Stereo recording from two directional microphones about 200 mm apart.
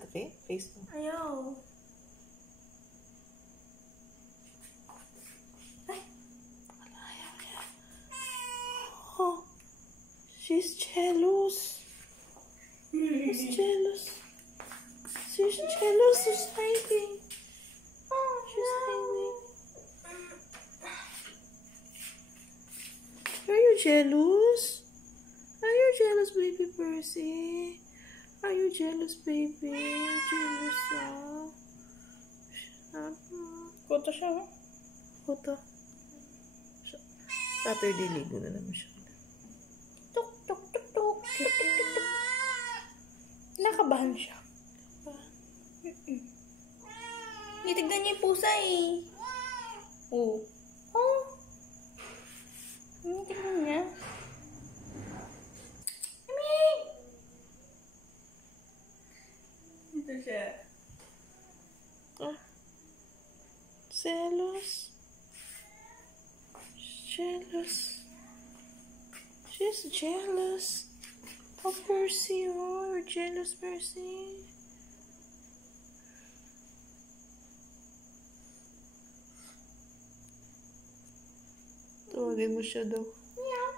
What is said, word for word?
Tapi face mo. Ayaw. Ay. Ayaw niya. Oh. She's jealous. She's jealous. She's jealous. She's hiding. Oh, she's hiding. Are you jealous? Are you jealous, baby Percy? Are you jealous, baby? Jealous, oh. Koto siya, ha? Koto. Saturday, ligo na naman siya. Tuk, tuk, tuk, tuk. Tuk, tuk, tuk, tuk. Nakabahan siya. Itignan niya yung pusa, eh. Oh. Oh. Itignan niya. Ito siya. Ah. Jealous. Jealous. She's jealous. Oh, Percy. Oh, you're jealous, Percy. Tawagin mo siya daw.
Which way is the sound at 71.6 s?
10° right (ahead or behind).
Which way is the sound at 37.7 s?
10° left (ahead or behind).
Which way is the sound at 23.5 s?
15° left (ahead or behind).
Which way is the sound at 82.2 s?
10° right (ahead or behind).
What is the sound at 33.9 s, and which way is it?
Speech, 35° left (ahead or behind).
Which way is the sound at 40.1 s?
20° left (ahead or behind).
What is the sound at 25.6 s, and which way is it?
Speech, 15° left (ahead or behind).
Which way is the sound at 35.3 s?
15° left (ahead or behind).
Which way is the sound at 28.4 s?
15° left (ahead or behind).